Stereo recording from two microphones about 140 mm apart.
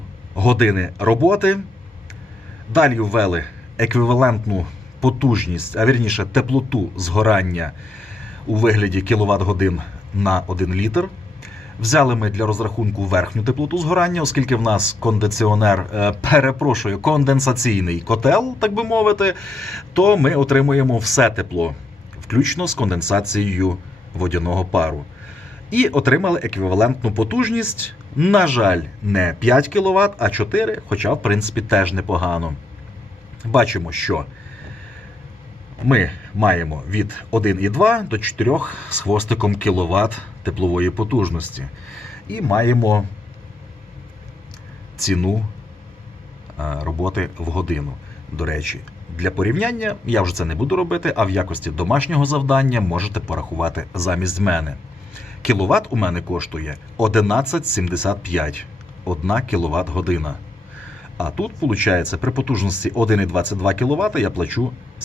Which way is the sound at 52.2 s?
10° left (ahead or behind).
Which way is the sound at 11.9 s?
Centre (ahead or behind).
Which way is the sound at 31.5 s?
5° right (ahead or behind).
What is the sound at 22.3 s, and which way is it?
Speech, centre (ahead or behind).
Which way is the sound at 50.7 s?
10° left (ahead or behind).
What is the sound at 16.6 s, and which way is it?
Speech, centre (ahead or behind).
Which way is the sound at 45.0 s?
Centre (ahead or behind).